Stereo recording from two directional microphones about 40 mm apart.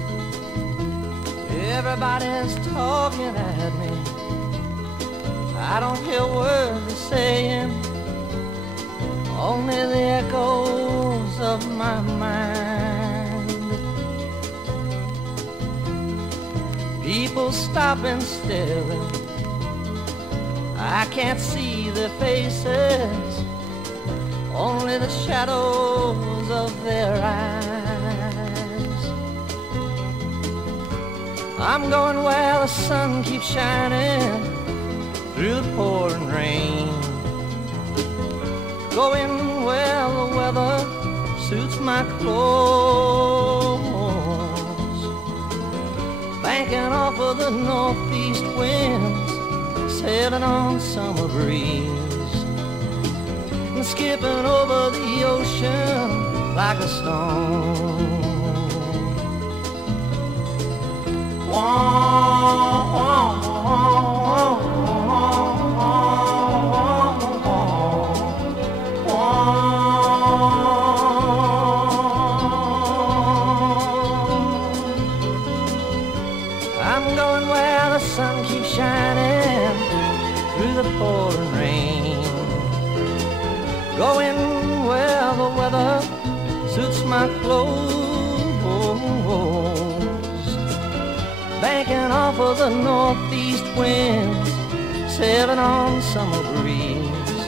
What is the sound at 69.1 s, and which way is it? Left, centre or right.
Music, right.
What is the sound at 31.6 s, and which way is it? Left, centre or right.
Music, right.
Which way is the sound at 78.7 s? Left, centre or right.
Right.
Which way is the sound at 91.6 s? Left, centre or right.
Right.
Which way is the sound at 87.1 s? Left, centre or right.
Right.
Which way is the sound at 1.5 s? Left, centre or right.
Right.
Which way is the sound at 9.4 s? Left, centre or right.
Right.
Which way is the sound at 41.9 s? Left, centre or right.
Centre.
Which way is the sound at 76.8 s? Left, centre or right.
Right.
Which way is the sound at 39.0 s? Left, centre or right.
Right.